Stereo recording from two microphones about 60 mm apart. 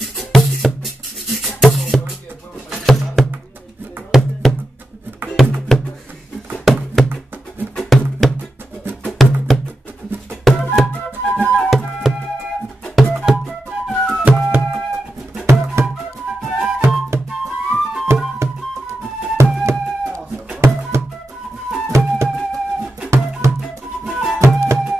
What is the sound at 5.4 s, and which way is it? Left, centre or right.
Music, centre.